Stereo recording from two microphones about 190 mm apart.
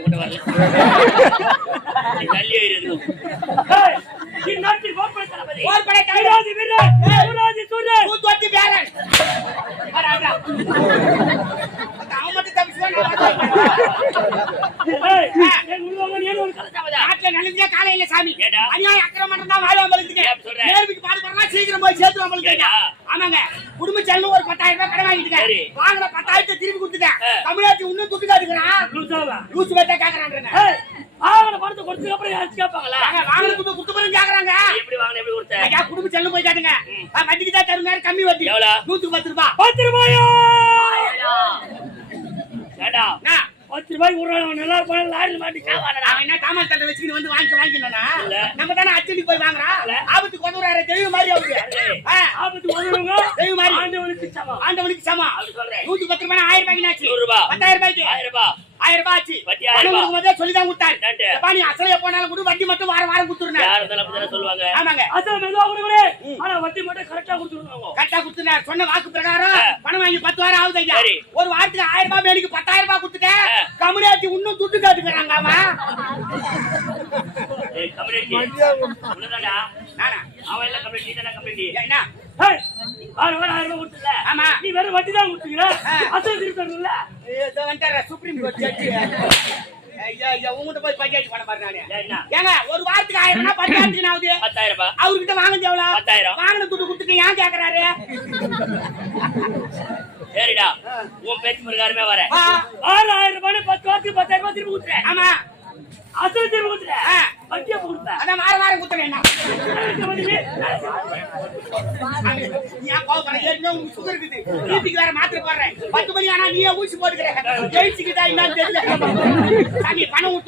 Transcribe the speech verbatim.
காலையில சாமி அநியாய அக்கிரமம் தான் வாழ சீக்கிரம் போய் சேர்த்து நம்மளுக்கு. ஆமாங்க, குடும்ப செலவு ஒரு பத்தாயிரம் ரூபாய் கடை வாங்கிட்டு வாங்கின பத்தாயிரத்தை திருப்பி கொடுத்துட்டேன். தமிழ்நாட்டு இன்னும் துட்டு காட்டுக்கிறான், லூசு பேட்டா கேக்குறாங்க. வாங்கின பணத்தை கொடுத்ததுக்கு அப்புறம் யாராச்சும் கேட்பாங்களா? வாங்கின துட்டு குத்து பணம் கேக்குறாங்க. எப்படி வாங்கின எப்படி கொடுத்தேன்? குடும்ப செலவு போய் காட்டுங்க. வட்டிக்கு தான் தருங்க, கம்மி வட்டி நூத்துக்கு பத்து ரூபாய். பத்து ரூபாயா? பத்து ரூபாய்க்கு ஒரு நல்லா இருப்பாங்க. லாரில மாட்டி சாவானா? என்ன காமல் தட்டை வச்சுக்கிட்டு வந்து வாங்கி வாங்கினா நம்ம தானே அச்சடி போய் வாங்குறோம். ஆபத்துக்கு உதவுறாரு தெய்வ மாதிரி அவரு. ஆபத்துக்கு உதவுங்க தெய்வ மாதிரி. ஆண்டவனுக்கு சமம், ஆண்டவனுக்கு சமம் அப்படி சொல்றேன். நூத்தி பத்து ரூபாய் ஆயிரம் ரூபாய்க்கு ஆச்சு. நூறு ரூபாய் பத்தாயிரம் ரூபாய்க்கு ஆயிரம் ரூபாய் ஆயிரம் ரூபாய் ஆச்சு. முதல்ல சொல்லிதான் கொடுத்தாரு. நீ அசலைய போனாலும் கூட வட்டி மட்டும் வாரம் வாரம் கொடுத்துருந்தேன் சொல்லுவாங்க. ஆமாங்க, அசல் மெதுவா கொடுக்குறே, ஆனா வட்டி மட்டும் கரெக்டா கொடுத்துருவாங்க. கரெக்டா கொடுத்துருந்தாரு. சொன்ன வாக்கு பிரகாரம் பணம் வாங்கி பத்து வாரம் ஆகுது. ஒரு வாரத்துக்கு ஆயிரம் ரூபாய் மேலுக்கு பத்தாயிரம் ரூபாய் கொடுத்துட்டேன். கம்யூனிட்டி இன்னும் துட்டு காட்டுக்கிறாங்க. ஆமா அவன் எல்லாம் கம்யூனிட்டி தானே கம்யூனிட்டி. என்ன ஆயிரம் ரூபாய் கொடுத்துல? ஆமா, நீ வெறும் வட்டி தான் கொடுத்தீங்க. அசல் திருத்தல சுப்ரீம் கோர்ட் ஜட்ஜி உங்ககிட்ட போய் பஞ்சாயத்து பண்ண பாரு. ஏங்க ஒரு வாரத்துக்கு ஆயிரம் ரூபாய் பஞ்சாயத்துக்கு ஆகுது பத்தாயிரம் ரூபாய். அவர்கிட்ட வாங்கினது எவ்வளவு? பத்தாயிரம். வாங்கின துட்டு கொடுத்துட்டு ஏன் கேக்குறாரு? சரிடா, உன் பேச்சு முருகாருமே வர ஆறாயிரம் ரூபாய் பத்து வாரத்துக்கு பத்தாயிரம் ரூபாய் திரும்ப கொடுத்துறேன். ஆமா, அசல் திரும்ப கொடுத்துறேன். வட்டியா கொடுத்தேன். அதான் வாரம் வாரம் கொடுத்துறேன். என்ன சுகர் இருக்குது, பிபிக்கு வேற மாத்திரை போடுறேன். பத்து மணி ஆனா நீயே ஊசி போட்டுக்கிறேன். ஜெயிச்சுக்கிட்டா என்னன்னு தெரியல. பணம்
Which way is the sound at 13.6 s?
5° left (ahead or behind).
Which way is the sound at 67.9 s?
10° left (ahead or behind).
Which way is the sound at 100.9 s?
5° left (ahead or behind).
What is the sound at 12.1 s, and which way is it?
Vehicle, 15° left (ahead or behind).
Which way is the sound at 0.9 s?
Centre (ahead or behind).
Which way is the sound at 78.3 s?
40° left (ahead or behind).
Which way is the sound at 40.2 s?
5° left (ahead or behind).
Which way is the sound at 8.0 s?
15° left (ahead or behind).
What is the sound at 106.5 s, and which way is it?
A man's voice, 10° left (ahead or behind).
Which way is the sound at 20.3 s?
5° left (ahead or behind).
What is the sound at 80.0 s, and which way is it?
Speech, 10° left (ahead or behind).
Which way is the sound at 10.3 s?
10° left (ahead or behind).